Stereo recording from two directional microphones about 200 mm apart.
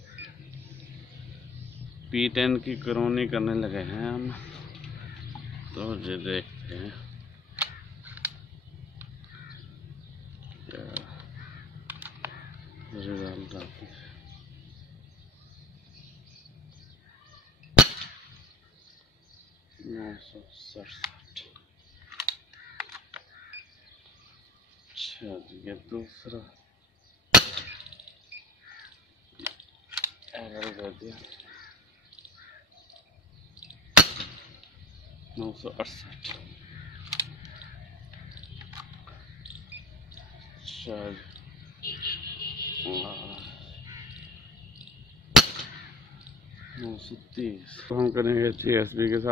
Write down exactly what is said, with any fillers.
P ten की colony करने लगे हैं हम। तो ये देखते हैं रिजल्ट आते हैं। नौ सौ सड़सठ। अच्छा ये दूसरा एरर कर दिया। नौ सौ अड़सठ। चार नौ सौ तीस। हम करेंगे टी एस बी के साथ।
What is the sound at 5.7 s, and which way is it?
Speech, 5° right (ahead or behind).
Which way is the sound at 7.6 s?
10° right (ahead or behind).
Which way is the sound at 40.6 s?
Centre (ahead or behind).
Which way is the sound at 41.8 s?
50° left (ahead or behind).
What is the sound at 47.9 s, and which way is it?
Speech, 10° right (ahead or behind).